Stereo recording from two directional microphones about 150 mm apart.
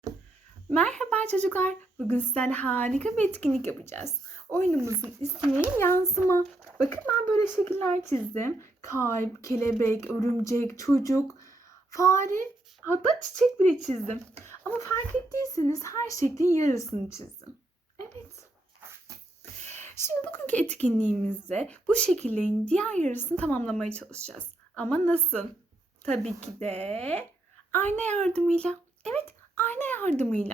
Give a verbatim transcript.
Merhaba çocuklar. Bugün sizlerle harika bir etkinlik yapacağız. Oyunumuzun ismi yansıma. Bakın ben böyle şekiller çizdim. Kalp, kelebek, örümcek, çocuk, fare, hatta çiçek bile çizdim. Ama fark ettiyseniz her şeklin yarısını çizdim. Evet. Şimdi bugünkü etkinliğimizde bu şekillerin diğer yarısını tamamlamaya çalışacağız. Ama nasıl? Tabii ki de ayna yardımıyla. Evet, ayna yardımıyla.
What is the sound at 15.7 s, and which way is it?
A woman's voice, 20° left (ahead or behind).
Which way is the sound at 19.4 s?
15° left (ahead or behind).